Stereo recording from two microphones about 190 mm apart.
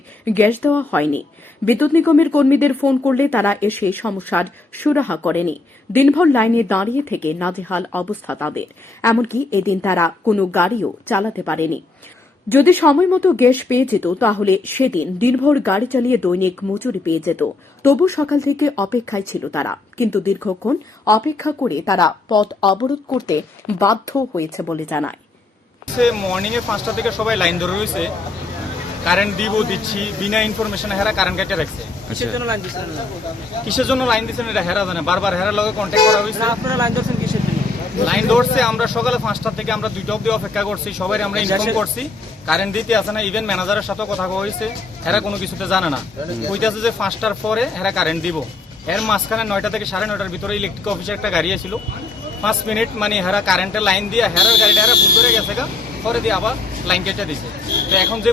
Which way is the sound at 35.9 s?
20° left (ahead or behind).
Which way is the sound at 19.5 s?
15° left (ahead or behind).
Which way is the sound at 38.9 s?
Centre (ahead or behind).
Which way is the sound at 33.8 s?
Centre (ahead or behind).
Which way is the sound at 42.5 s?
5° left (ahead or behind).